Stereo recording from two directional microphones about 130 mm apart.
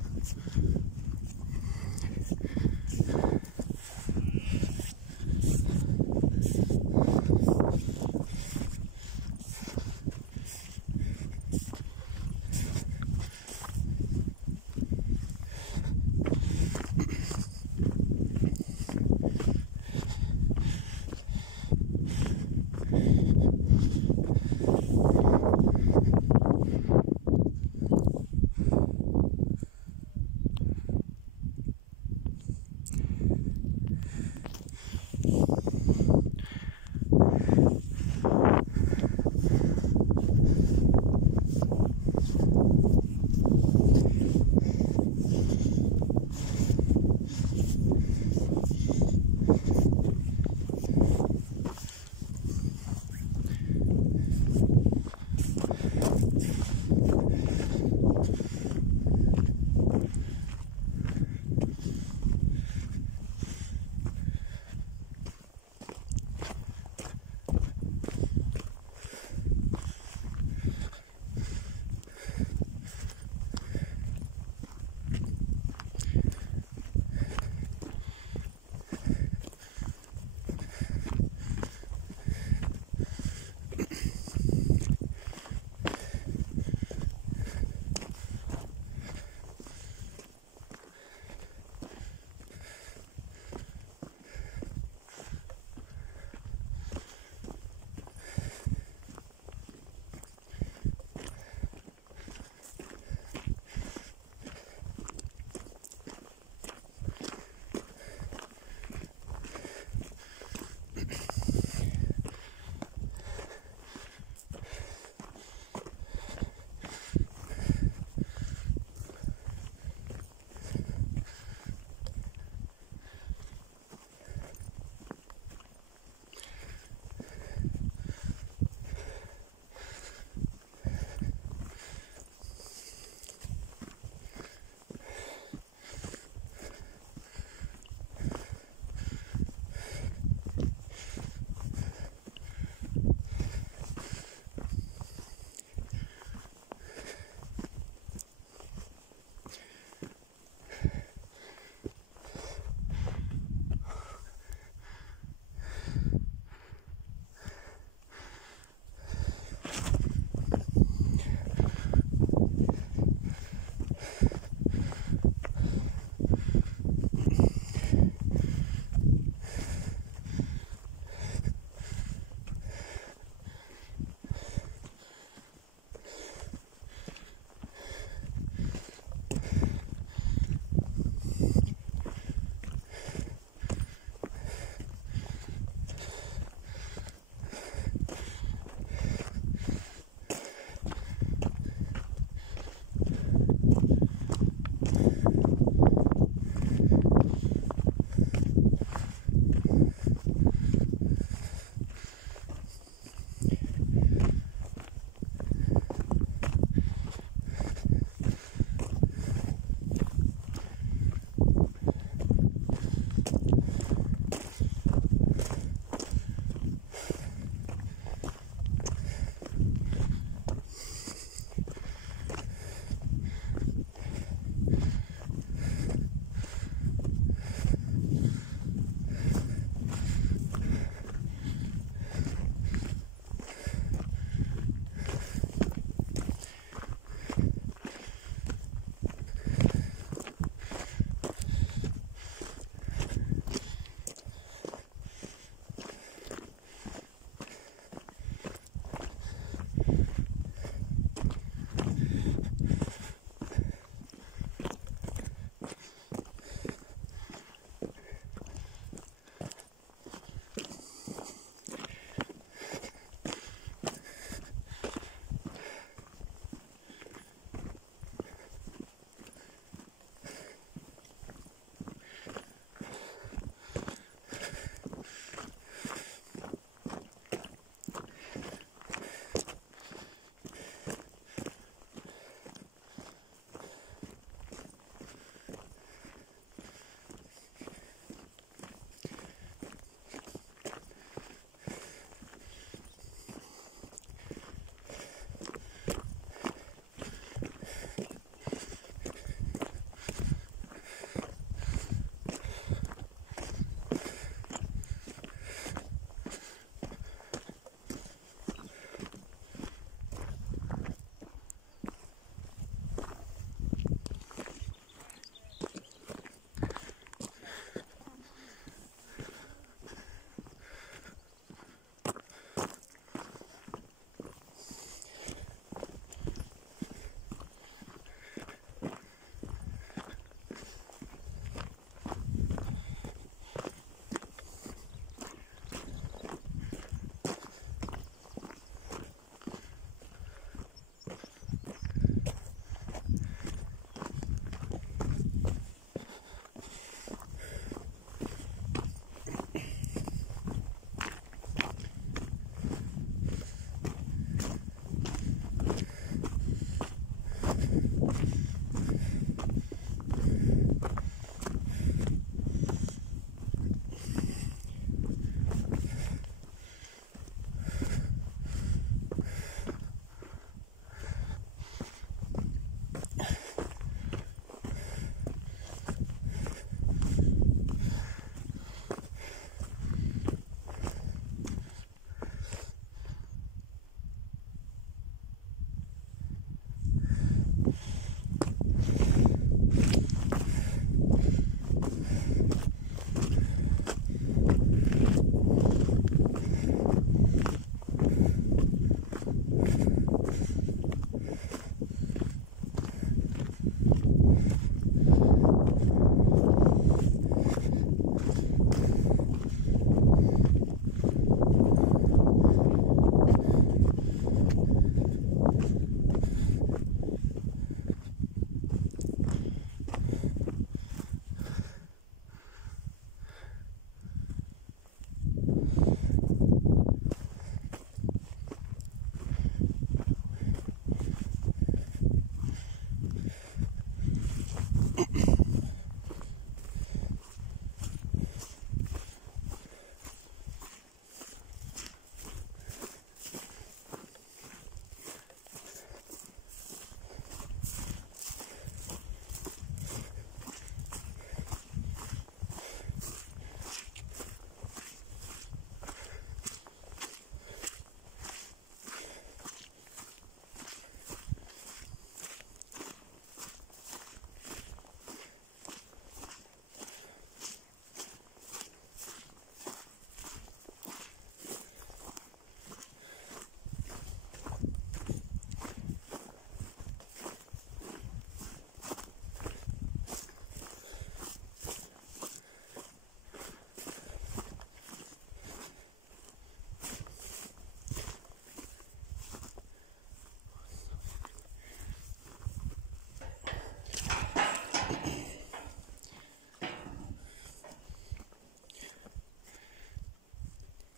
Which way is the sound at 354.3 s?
15° right (ahead or behind).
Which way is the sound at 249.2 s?
35° right (ahead or behind).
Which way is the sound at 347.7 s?
20° right (ahead or behind).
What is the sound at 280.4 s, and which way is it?
Walk, 15° right (ahead or behind).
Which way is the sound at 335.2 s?
15° right (ahead or behind).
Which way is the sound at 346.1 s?
35° right (ahead or behind).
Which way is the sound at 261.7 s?
15° right (ahead or behind).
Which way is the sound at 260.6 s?
15° right (ahead or behind).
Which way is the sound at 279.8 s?
30° right (ahead or behind).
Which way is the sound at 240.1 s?
15° right (ahead or behind).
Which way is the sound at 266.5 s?
20° right (ahead or behind).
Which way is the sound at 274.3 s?
90° right.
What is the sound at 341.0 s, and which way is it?
Wood, 15° right (ahead or behind).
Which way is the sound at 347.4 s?
65° right (ahead or behind).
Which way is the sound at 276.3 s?
25° right (ahead or behind).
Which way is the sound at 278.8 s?
25° right (ahead or behind).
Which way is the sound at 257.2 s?
20° right (ahead or behind).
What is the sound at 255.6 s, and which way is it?
Walk, 20° right (ahead or behind).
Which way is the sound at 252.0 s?
60° right (ahead or behind).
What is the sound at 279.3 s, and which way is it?
Walk, 20° right (ahead or behind).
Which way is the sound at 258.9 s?
5° right (ahead or behind).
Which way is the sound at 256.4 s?
45° right (ahead or behind).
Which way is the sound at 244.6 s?
30° right (ahead or behind).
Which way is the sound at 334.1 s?
25° right (ahead or behind).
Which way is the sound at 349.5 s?
65° right (ahead or behind).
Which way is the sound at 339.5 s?
5° right (ahead or behind).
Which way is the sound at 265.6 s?
75° right (ahead or behind).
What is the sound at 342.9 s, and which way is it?
Walk, 10° right (ahead or behind).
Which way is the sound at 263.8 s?
10° right (ahead or behind).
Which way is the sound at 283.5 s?
35° right (ahead or behind).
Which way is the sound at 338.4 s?
10° right (ahead or behind).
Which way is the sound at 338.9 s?
25° right (ahead or behind).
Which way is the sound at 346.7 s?
60° right (ahead or behind).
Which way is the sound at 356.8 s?
10° right (ahead or behind).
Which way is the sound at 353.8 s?
Centre (ahead or behind).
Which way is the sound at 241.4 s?
45° right (ahead or behind).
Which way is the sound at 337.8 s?
20° right (ahead or behind).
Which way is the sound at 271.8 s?
20° right (ahead or behind).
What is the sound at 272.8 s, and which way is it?
Horse, 45° right (ahead or behind).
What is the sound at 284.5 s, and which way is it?
Walk, 20° right (ahead or behind).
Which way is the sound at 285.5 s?
20° right (ahead or behind).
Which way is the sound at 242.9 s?
20° right (ahead or behind).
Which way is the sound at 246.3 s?
15° right (ahead or behind).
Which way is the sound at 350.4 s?
15° right (ahead or behind).